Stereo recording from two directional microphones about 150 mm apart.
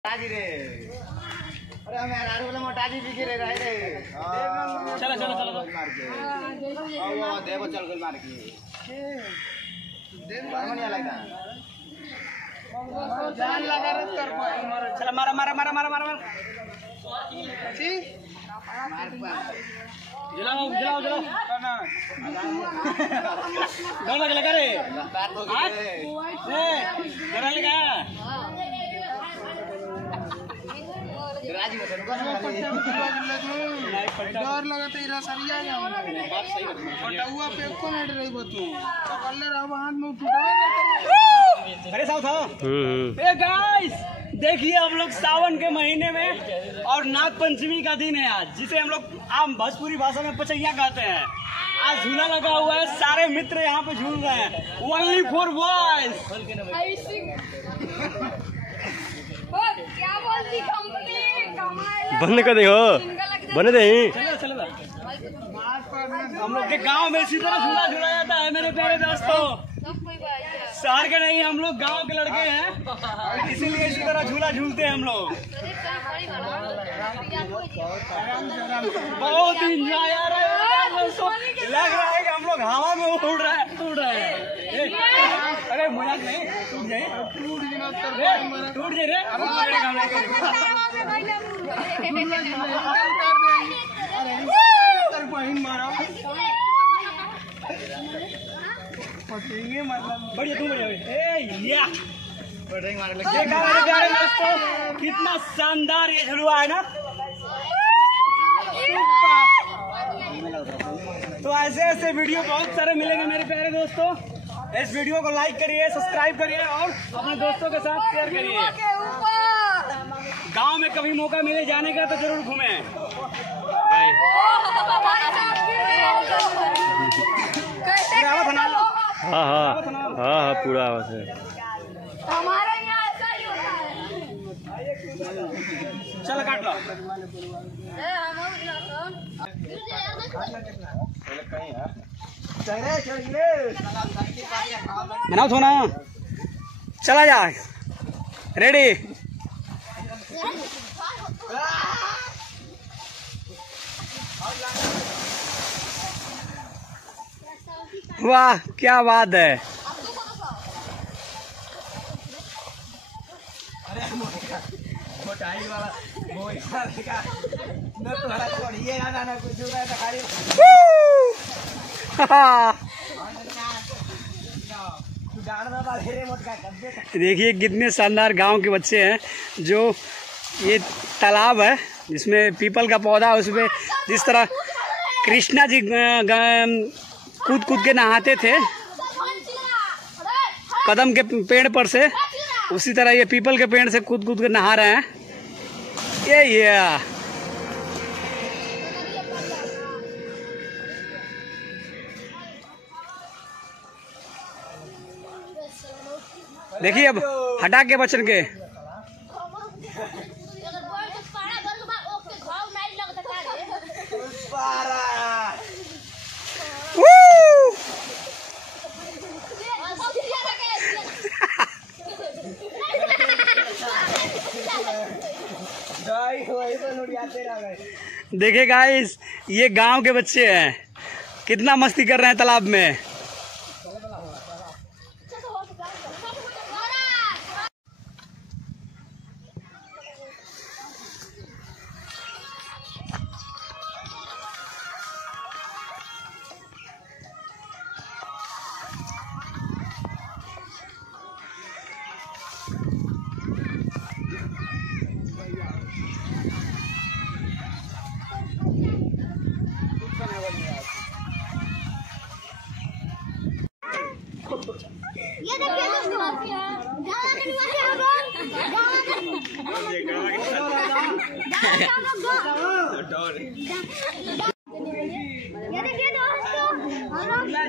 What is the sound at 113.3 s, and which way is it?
A man's voice, 35° left (ahead or behind).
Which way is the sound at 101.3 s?
45° left (ahead or behind).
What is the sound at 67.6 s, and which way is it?
A man's voice, 30° left (ahead or behind).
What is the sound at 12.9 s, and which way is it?
A man's voice, 10° left (ahead or behind).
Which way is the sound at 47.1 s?
35° left (ahead or behind).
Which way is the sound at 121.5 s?
45° left (ahead or behind).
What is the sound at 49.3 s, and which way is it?
Speech, 5° right (ahead or behind).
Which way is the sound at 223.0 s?
50° left (ahead or behind).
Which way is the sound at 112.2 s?
25° left (ahead or behind).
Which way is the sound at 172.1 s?
15° right (ahead or behind).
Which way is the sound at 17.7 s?
15° left (ahead or behind).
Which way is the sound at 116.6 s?
25° left (ahead or behind).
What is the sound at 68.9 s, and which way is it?
Speech, 15° left (ahead or behind).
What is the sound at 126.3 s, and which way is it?
A man's voice, 20° left (ahead or behind).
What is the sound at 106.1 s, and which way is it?
Speech, 15° left (ahead or behind).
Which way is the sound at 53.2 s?
10° right (ahead or behind).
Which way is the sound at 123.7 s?
40° left (ahead or behind).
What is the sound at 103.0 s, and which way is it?
A man's voice, 20° right (ahead or behind).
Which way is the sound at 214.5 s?
5° right (ahead or behind).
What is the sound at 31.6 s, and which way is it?
Speech, centre (ahead or behind).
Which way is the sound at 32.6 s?
20° left (ahead or behind).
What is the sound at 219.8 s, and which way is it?
Children playing, 10° right (ahead or behind).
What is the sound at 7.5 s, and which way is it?
A man's voice, 5° right (ahead or behind).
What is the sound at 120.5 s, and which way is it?
A man's voice, 25° left (ahead or behind).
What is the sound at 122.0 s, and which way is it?
A man's voice, 25° left (ahead or behind).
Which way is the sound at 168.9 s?
5° right (ahead or behind).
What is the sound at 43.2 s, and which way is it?
Speech, 35° left (ahead or behind).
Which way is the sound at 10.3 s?
5° left (ahead or behind).